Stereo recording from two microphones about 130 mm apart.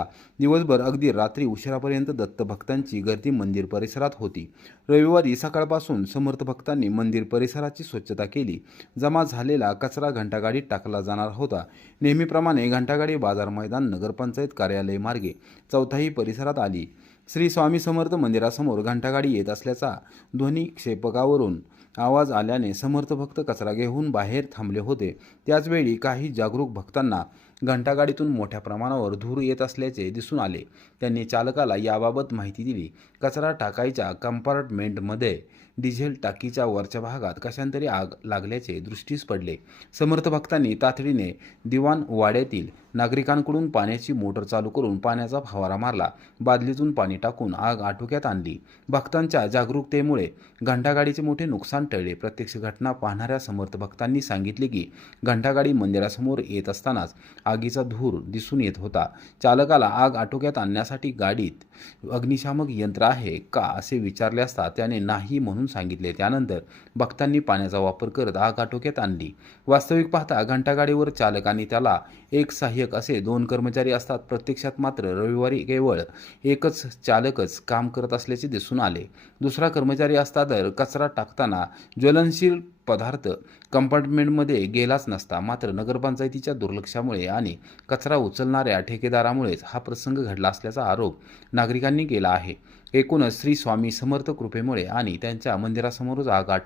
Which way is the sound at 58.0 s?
20° left (ahead or behind).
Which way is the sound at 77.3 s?
20° left (ahead or behind).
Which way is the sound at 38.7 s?
20° left (ahead or behind).